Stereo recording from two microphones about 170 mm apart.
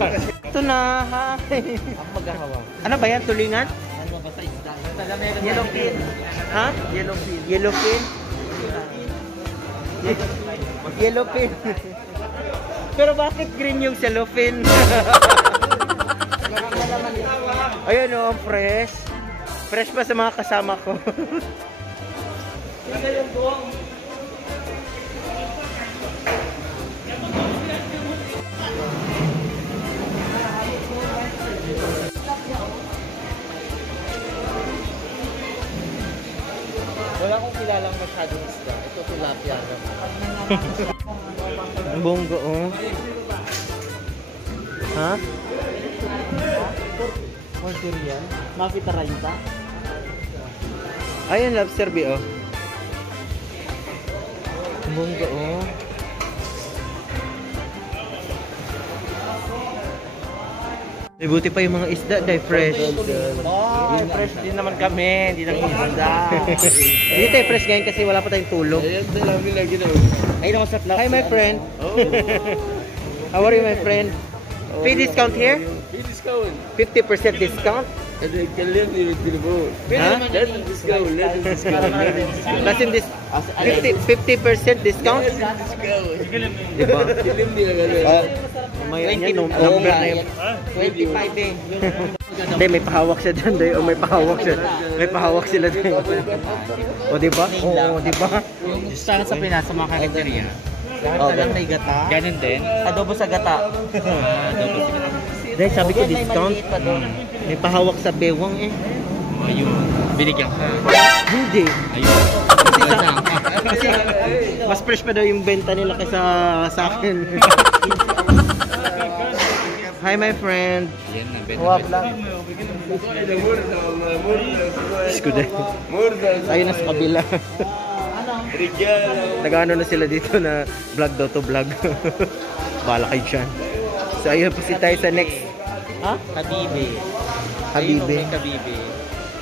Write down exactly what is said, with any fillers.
Ito na, hi. Ang maghahawa. Ano ba yan? Tulingan? Ano ba sa isda? Yellowfin. Ha? Yellowfin. Yellowfin? Yellowfin. Pero bakit green yung yellowfin? Ayun o, fresh. Fresh pa sa mga kasama ko. Yan yung buong. Wala akong kilalang masyadong isda. Ito tilapia lang. Bonggo, oh. Ha? Order yan? Makita rin ka? Ayan, lobster B, oh. Bonggo, oh. Ay, buti pa yung mga isda, dahil fresh. Oh, fresh din naman kami, hindi lang isda. Hindi tayo fresh ngayon kasi wala pa tayong tulog. Ayun, namin lagi na. Ayun naman sa flap. Hi, my friend. How are you, my friend? Pay discount here? Pay discount. fifty percent discount? Kasi kalian hindi pinabot. Ha? Let us discount, let us discount. Lasin this fifty percent discount? Diba? May number na yun. twenty-five eh. Hindi, may pahawak siya dyan. O may pahawak siya. May pahawak sila dyan. O diba? O diba? Saan sa Pinas, sa mga karinderya? Lahat lang na gata. Ganun din? Adobo sa gata. Adobo sa gata. Dahil sabi ko discount. May pahawak sa bewang eh. Ayun. Binigyan ka. Hindi. Ayun. Kasi mas fresh pa daw yung benta nila kaysa sa akin. Hi my friend. Yan na, benta. Huwag lang. Skuda. Tayo na sa kabila. Nag-ano na sila dito na vlog daw to vlog. Bala kayo dyan. So ayun po si tayo sa next. Ha? Habibi. Habibi. Habibi.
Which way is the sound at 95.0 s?
10° left (ahead or behind).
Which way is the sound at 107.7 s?
5° left (ahead or behind).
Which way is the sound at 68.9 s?
60° right (ahead or behind).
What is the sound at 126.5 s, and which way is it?
Speech, 25° left (ahead or behind).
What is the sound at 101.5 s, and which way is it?
Speech, 50° right (ahead or behind).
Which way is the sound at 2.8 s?
5° left (ahead or behind).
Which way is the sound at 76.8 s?
25° left (ahead or behind).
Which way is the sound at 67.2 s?
10° left (ahead or behind).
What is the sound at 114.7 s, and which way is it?
Speech, centre (ahead or behind).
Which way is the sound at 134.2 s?
5° left (ahead or behind).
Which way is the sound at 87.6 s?
30° right (ahead or behind).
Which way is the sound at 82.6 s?
5° right (ahead or behind).